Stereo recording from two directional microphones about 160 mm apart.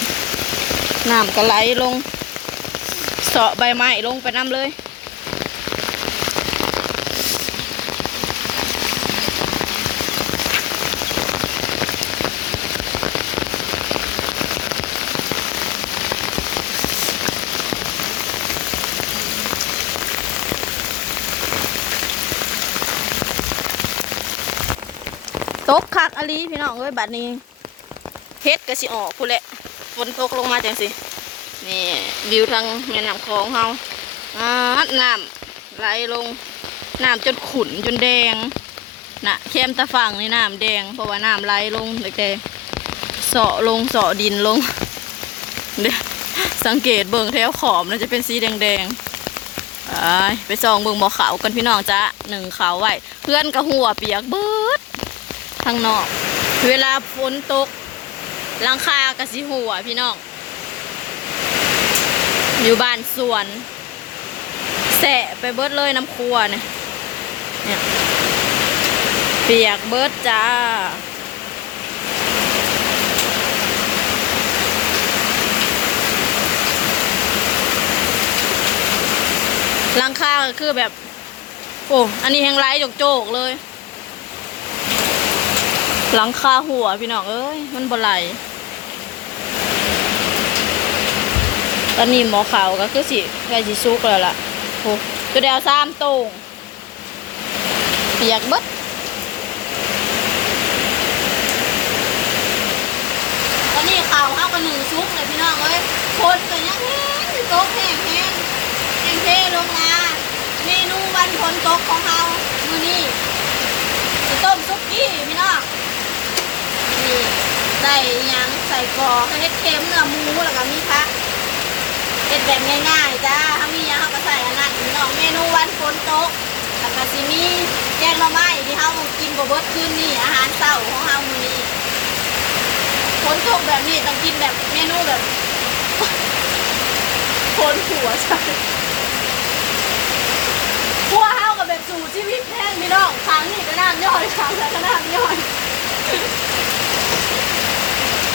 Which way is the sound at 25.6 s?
20° right (ahead or behind).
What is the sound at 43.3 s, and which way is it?
Speech, 20° right (ahead or behind).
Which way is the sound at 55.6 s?
5° left (ahead or behind).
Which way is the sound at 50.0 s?
5° right (ahead or behind).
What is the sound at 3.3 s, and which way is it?
Speech, 25° right (ahead or behind).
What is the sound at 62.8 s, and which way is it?
Speech, 10° right (ahead or behind).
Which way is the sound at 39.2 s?
10° right (ahead or behind).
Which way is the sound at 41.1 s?
25° right (ahead or behind).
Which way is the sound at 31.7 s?
Centre (ahead or behind).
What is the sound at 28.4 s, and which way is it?
Speech, 20° right (ahead or behind).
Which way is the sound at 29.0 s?
10° right (ahead or behind).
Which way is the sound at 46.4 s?
5° right (ahead or behind).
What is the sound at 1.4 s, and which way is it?
Speech, 40° right (ahead or behind).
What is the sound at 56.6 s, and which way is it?
Speech, 20° right (ahead or behind).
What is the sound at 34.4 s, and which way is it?
Speech, 20° right (ahead or behind).